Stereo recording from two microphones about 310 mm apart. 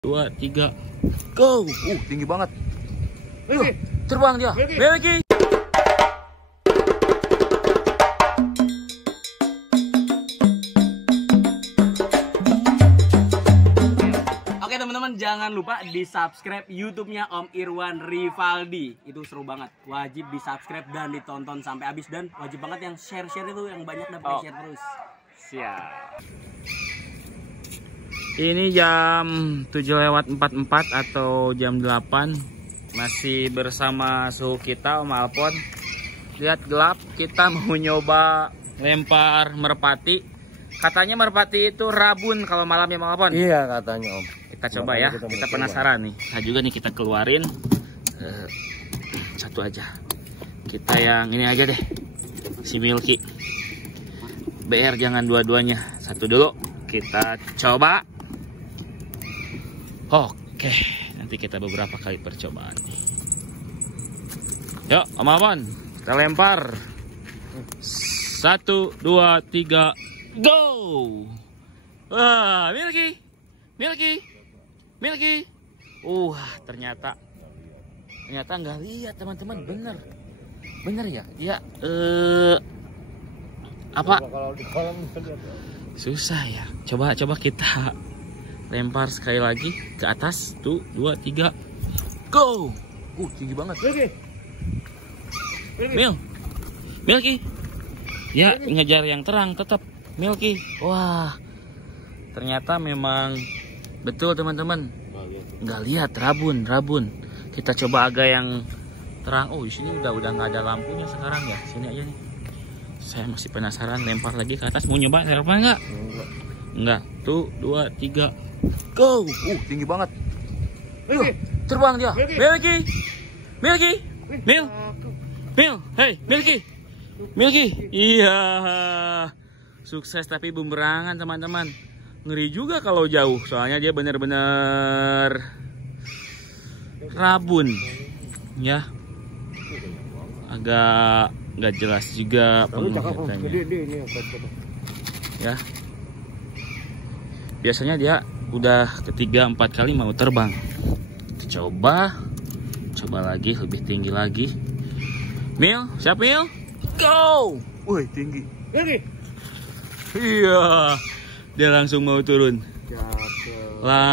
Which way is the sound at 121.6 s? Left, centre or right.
Centre.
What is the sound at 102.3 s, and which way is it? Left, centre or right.
Speech, centre.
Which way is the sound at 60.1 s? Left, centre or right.
Centre.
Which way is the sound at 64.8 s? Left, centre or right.
Centre.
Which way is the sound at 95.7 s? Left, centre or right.
Right.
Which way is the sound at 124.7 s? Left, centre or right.
Right.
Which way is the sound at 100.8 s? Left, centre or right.
Right.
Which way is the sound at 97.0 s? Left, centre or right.
Centre.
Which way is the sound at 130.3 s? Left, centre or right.
Centre.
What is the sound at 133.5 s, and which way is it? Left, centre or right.
Speech, centre.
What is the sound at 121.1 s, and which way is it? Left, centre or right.
Speech, right.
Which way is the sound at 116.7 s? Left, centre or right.
Centre.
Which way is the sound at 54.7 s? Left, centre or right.
Centre.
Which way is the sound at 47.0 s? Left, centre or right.
Centre.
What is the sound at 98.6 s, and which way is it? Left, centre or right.
Speech, right.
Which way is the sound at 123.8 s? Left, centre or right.
Centre.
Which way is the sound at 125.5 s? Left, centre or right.
Centre.